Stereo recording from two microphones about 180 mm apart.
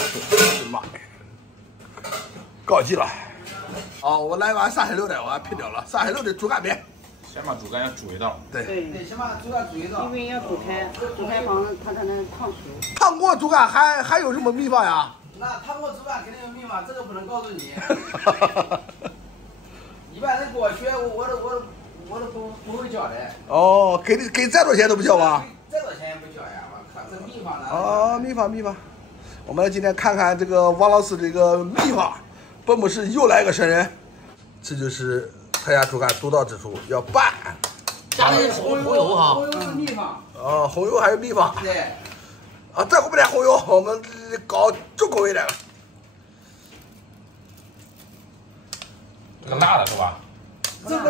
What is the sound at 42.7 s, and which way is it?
Speech, centre (ahead or behind).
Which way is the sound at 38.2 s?
35° right (ahead or behind).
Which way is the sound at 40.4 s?
Centre (ahead or behind).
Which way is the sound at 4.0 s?
Centre (ahead or behind).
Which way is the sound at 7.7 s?
35° right (ahead or behind).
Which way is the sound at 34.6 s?
Centre (ahead or behind).